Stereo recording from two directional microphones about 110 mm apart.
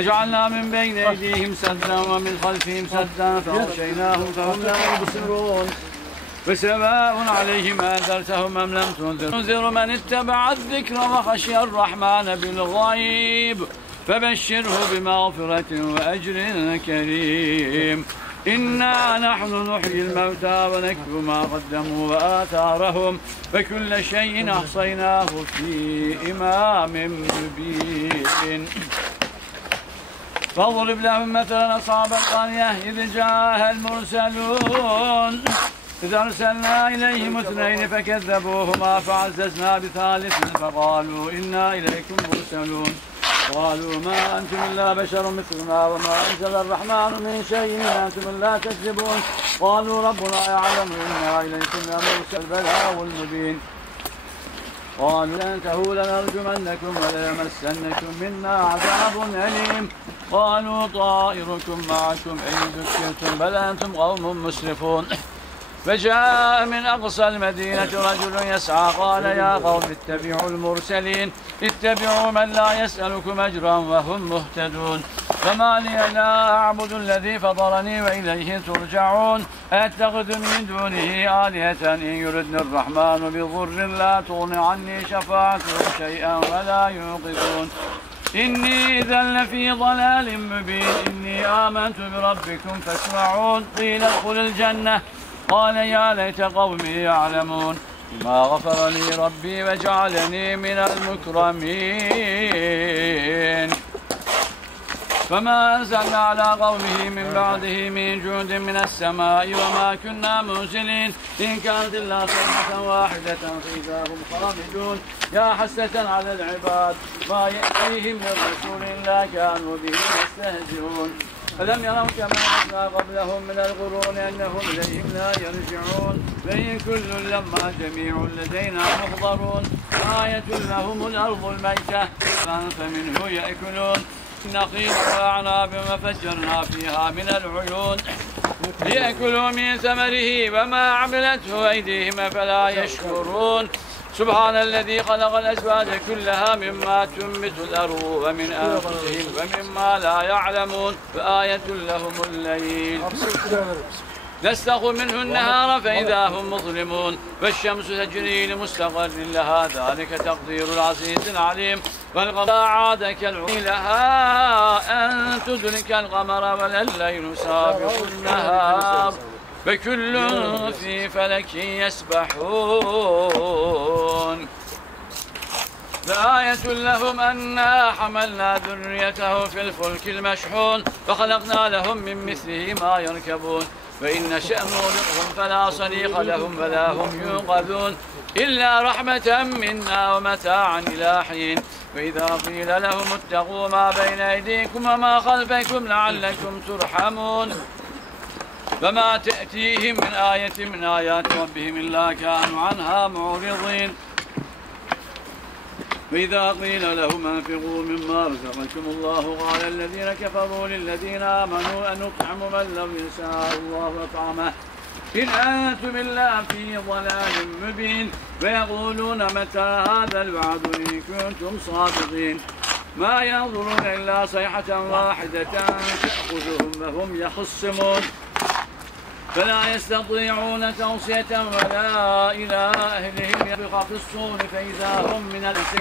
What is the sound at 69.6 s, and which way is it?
Speech, 20° right (ahead or behind).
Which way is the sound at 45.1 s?
25° left (ahead or behind).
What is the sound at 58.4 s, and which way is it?
Speech, 40° left (ahead or behind).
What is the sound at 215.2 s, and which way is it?
A man's voice, centre (ahead or behind).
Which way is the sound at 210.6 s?
20° left (ahead or behind).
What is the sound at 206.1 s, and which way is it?
Speech, 20° left (ahead or behind).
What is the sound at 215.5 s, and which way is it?
Speech, 20° left (ahead or behind).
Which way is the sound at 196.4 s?
25° right (ahead or behind).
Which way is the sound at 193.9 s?
20° right (ahead or behind).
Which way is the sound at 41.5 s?
20° left (ahead or behind).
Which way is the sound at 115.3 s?
25° left (ahead or behind).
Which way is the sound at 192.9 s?
20° right (ahead or behind).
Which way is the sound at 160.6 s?
20° right (ahead or behind).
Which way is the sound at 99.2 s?
10° left (ahead or behind).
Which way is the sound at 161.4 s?
10° left (ahead or behind).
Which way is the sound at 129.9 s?
15° right (ahead or behind).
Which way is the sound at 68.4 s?
5° left (ahead or behind).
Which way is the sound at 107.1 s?
15° left (ahead or behind).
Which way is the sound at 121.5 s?
25° left (ahead or behind).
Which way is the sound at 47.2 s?
15° left (ahead or behind).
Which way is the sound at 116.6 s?
50° left (ahead or behind).